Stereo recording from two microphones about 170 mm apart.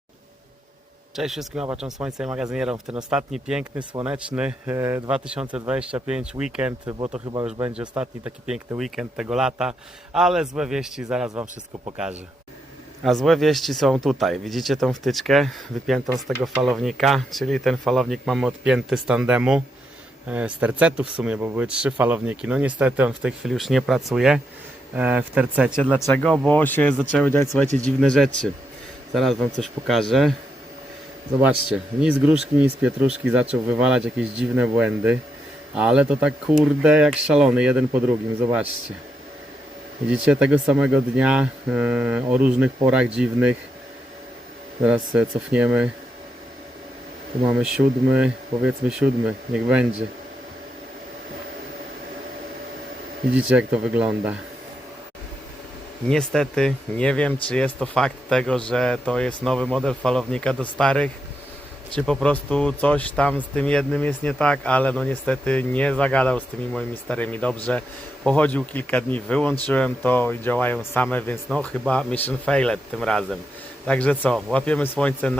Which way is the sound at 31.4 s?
5° right (ahead or behind).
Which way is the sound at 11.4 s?
45° right (ahead or behind).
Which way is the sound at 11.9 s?
5° right (ahead or behind).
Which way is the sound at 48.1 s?
5° right (ahead or behind).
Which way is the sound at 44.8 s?
5° right (ahead or behind).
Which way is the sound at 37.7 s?
10° right (ahead or behind).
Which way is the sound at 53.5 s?
5° right (ahead or behind).